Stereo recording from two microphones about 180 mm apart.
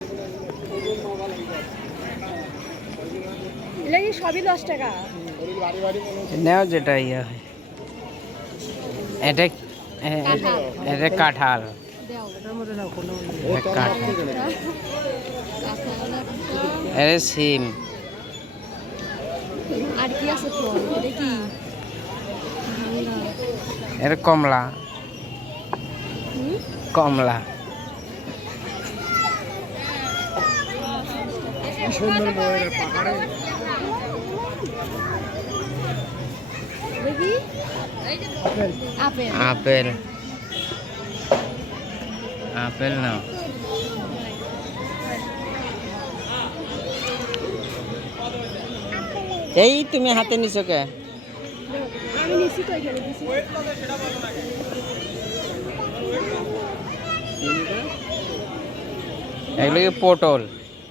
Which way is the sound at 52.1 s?
40° right (ahead or behind).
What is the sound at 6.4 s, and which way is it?
Speech, 5° left (ahead or behind).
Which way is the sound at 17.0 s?
5° right (ahead or behind).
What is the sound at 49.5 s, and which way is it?
Speech, 35° right (ahead or behind).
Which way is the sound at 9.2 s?
10° right (ahead or behind).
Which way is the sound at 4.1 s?
45° right (ahead or behind).